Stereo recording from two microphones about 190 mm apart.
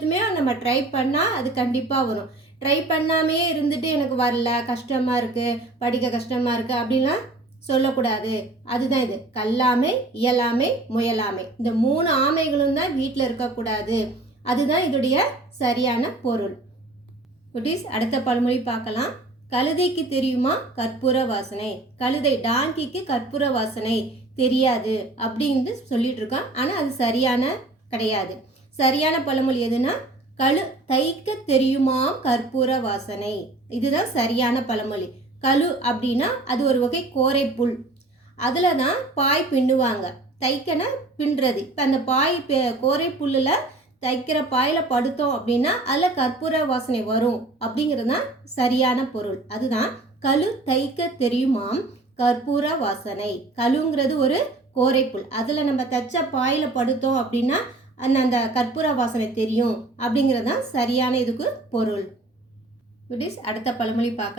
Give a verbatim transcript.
நம்ம ட்ரை பண்ணால் அது கண்டிப்பாக வரும். ட்ரை பண்ணாமே இருந்துட்டு எனக்கு வரல, கஷ்டமாக இருக்குது, படிக்க கஷ்டமாக இருக்குது அப்படின்லாம் சொல்லக்கூடாது. அதுதான் இது கல்லாமை, இயலாமை, முயலாமை. இந்த மூணு ஆமைகளும் தான் வீட்டில் இருக்கக்கூடாது. அதுதான் இதோடைய சரியான பொருள். குட்டீஸ், அடுத்த பழமொழி பார்க்கலாம். கழுதைக்கு தெரியுமா கற்பூர வாசனை? கழுதை டாங்கிக்கு கற்பூர வாசனை தெரியாது அப்படின்னு சொல்லிட்டு இருக்கான். ஆனால் அது சரியான கிடையாது. சரியான பழமொழி எதுனா கழு தைக்க தெரியுமா கற்பூர வாசனை. இதுதான் சரியான பழமொழி. கழு அப்படின்னா அது ஒரு வகை கோரை புல். அதில் தான் பாய் பின்னுவாங்க. தைக்கனா பின்னுறது. இப்போ அந்த பாய் கோரை புல்லில் தைக்கிற பாயில் படுத்தோம் அப்படின்னா அதில் கற்பூர வாசனை வரும் அப்படிங்கிறது தான் சரியான பொருள். அதுதான் கழு தைக்க தெரியுமாம் கற்பூர வாசனை. கழுங்கிறது ஒரு கோரைப்புல். அதில் நம்ம தைச்ச பாயில் படுத்தோம் அப்படின்னா அந்த அந்த கற்பூர வாசனை தெரியும் அப்படிங்கிறது தான் சரியான இதுக்கு பொருள். அடுத்த பழமொழி பார்க்கலாம்.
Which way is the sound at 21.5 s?
35° left (ahead or behind).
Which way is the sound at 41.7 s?
35° left (ahead or behind).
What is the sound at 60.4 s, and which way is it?
A woman's voice, 35° left (ahead or behind).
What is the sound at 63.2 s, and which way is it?
A woman's voice, 35° left (ahead or behind).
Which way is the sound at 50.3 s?
35° left (ahead or behind).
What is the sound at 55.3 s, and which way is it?
A woman's voice, 35° left (ahead or behind).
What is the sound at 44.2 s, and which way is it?
A woman's voice, 35° left (ahead or behind).